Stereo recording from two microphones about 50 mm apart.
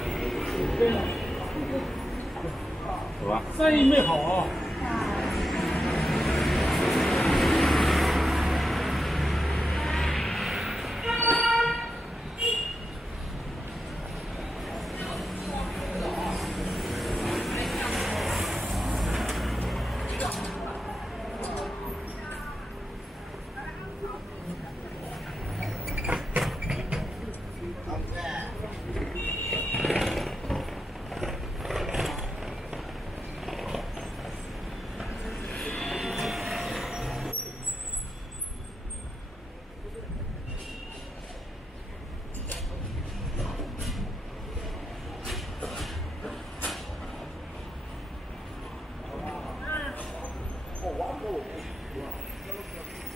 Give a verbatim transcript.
走吧。生意没好啊。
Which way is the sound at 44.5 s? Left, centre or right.
Centre.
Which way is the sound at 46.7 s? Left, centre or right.
Centre.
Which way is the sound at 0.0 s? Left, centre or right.
Centre.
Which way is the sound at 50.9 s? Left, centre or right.
Centre.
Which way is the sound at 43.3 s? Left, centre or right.
Centre.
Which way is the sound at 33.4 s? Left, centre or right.
Centre.